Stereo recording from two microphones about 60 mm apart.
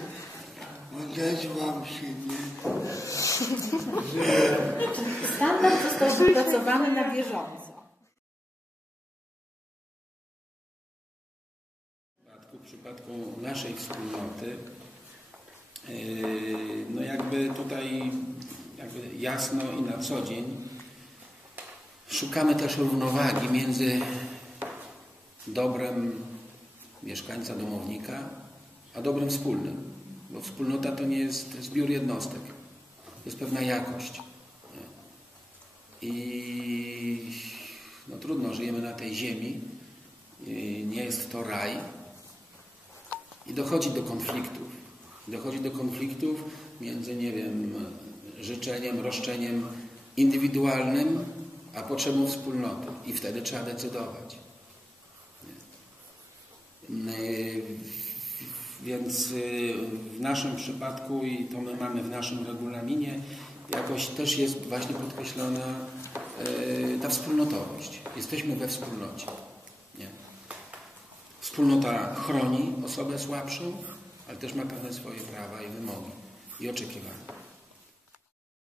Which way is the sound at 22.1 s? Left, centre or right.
Centre.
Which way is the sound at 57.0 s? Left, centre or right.
Centre.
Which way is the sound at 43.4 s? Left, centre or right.
Centre.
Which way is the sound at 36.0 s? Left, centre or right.
Centre.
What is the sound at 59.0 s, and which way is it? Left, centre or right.
Speech, centre.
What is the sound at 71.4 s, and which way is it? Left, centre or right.
Speech, centre.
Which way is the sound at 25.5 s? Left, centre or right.
Centre.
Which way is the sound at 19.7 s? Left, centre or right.
Centre.